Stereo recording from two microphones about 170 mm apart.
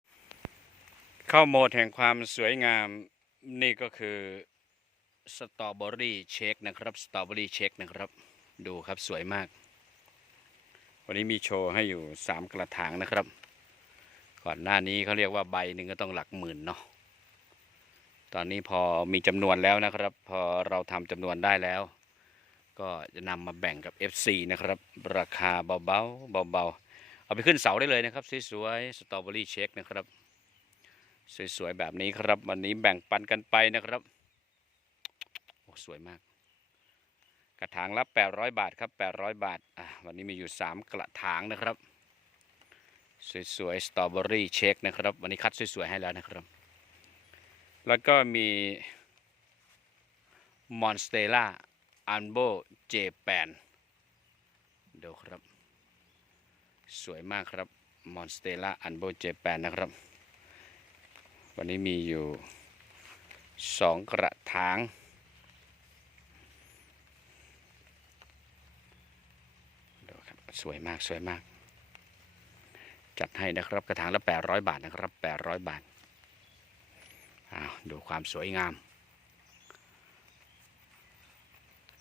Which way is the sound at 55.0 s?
5° left (ahead or behind).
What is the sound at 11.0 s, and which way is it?
Speech, 10° left (ahead or behind).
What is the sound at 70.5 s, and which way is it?
Speech, 10° right (ahead or behind).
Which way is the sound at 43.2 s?
5° right (ahead or behind).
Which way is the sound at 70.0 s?
5° left (ahead or behind).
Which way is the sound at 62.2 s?
15° left (ahead or behind).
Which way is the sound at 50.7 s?
Centre (ahead or behind).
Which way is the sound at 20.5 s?
5° right (ahead or behind).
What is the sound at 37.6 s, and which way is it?
Speech, centre (ahead or behind).